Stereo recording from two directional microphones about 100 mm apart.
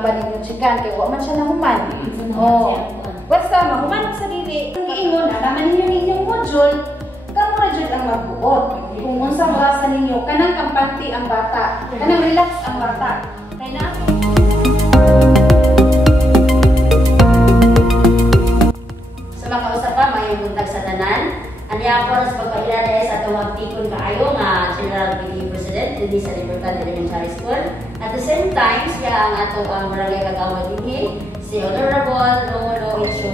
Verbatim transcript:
Baninyo chikan kay wa man siya nahuman. Oh. Basta mahuman sa dili. Kung ingon ara man ninyo ninyong module, kamo ra jud ang magbuot. Kung unsa basa ninyo kanang kampante ang bata, kanang relax ang bata. Kay na sa mga usap pa may buntag sa tanan. Ani ako sa pagpahilala sa atong tikon kaayo nga General P D President dinhi sa Libertad Elementary School. At the same time, siya ang atong barangay kagawad dinhi si Honorable Romulo Icho.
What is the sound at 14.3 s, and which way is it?
Music, centre (ahead or behind).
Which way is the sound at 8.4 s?
20° left (ahead or behind).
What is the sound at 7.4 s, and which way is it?
Music, 20° left (ahead or behind).